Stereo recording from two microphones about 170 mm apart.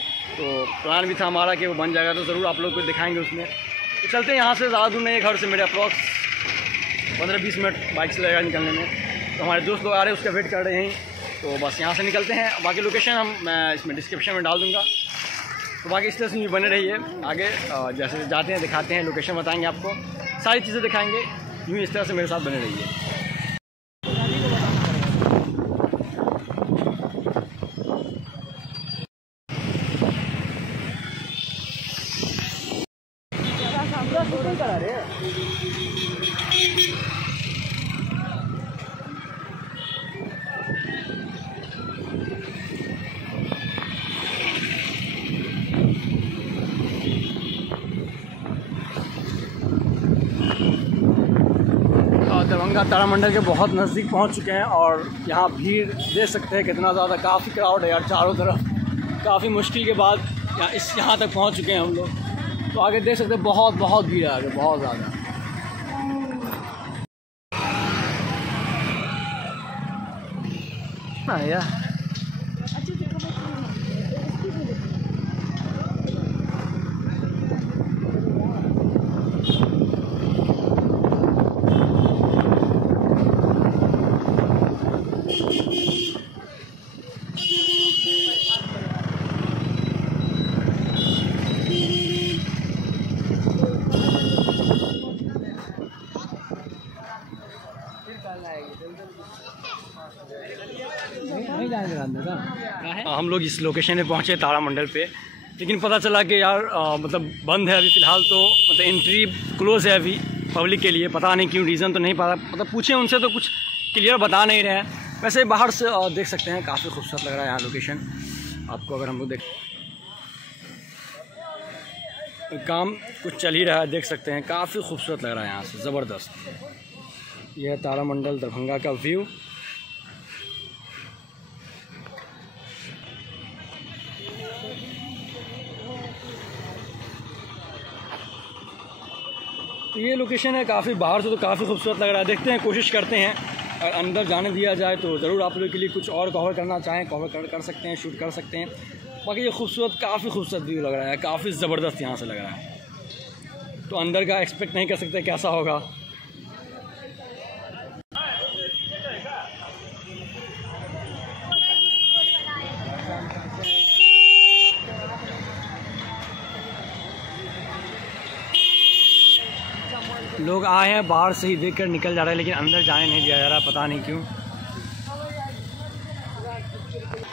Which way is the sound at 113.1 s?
10° right (ahead or behind).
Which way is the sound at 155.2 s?
15° left (ahead or behind).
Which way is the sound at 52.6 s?
15° left (ahead or behind).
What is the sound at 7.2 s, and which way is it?
Speech, 5° right (ahead or behind).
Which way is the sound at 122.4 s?
Centre (ahead or behind).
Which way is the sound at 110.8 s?
10° right (ahead or behind).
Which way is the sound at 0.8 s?
5° right (ahead or behind).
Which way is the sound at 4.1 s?
5° right (ahead or behind).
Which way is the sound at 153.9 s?
10° left (ahead or behind).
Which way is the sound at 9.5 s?
10° right (ahead or behind).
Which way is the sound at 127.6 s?
20° left (ahead or behind).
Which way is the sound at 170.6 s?
10° left (ahead or behind).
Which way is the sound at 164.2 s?
Centre (ahead or behind).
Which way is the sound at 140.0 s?
20° left (ahead or behind).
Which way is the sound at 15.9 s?
5° right (ahead or behind).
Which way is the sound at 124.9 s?
5° left (ahead or behind).